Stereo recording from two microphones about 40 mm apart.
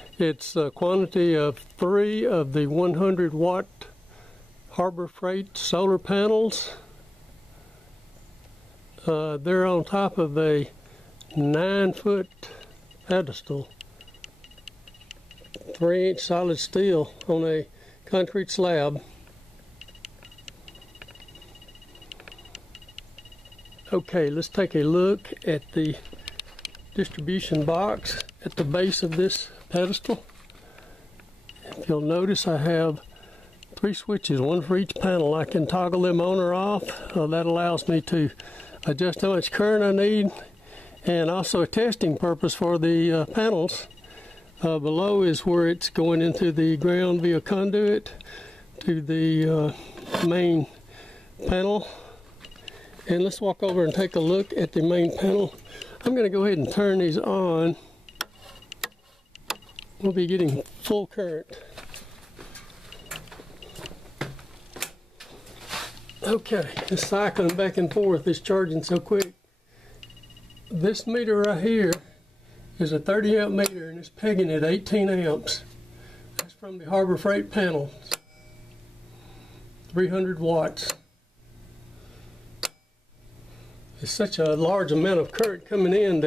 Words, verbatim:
It's a quantity of three of the one hundred watt Harbor Freight solar panels. Uh, they're on top of a nine foot pedestal, three inch solid steel on a concrete slab. Okay, let's take a look at the distribution box at the base of this pedestal. If you'll notice, I have three switches, one for each panel. I can toggle them on or off. Uh, that allows me to adjust how much current I need, and also a testing purpose for the uh, panels. Uh, below is where it's going into the ground via conduit to the uh, main panel. And let's walk over and take a look at the main panel. I'm going to go ahead and turn these on. We'll be getting full current. Okay, it's cycling back and forth. It's charging so quick. This meter right here is a thirty amp meter, and it's pegging at eighteen amps. That's from the Harbor Freight panel. three hundred watts. It's such a large amount of current coming in that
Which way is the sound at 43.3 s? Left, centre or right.
Left.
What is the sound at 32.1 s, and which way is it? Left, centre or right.
Speech, left.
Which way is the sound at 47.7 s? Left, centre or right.
Left.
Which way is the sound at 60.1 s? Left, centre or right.
Left.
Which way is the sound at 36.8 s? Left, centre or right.
Left.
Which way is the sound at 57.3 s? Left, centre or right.
Centre.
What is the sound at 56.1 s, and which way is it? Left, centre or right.
Speech, left.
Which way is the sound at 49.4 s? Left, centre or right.
Centre.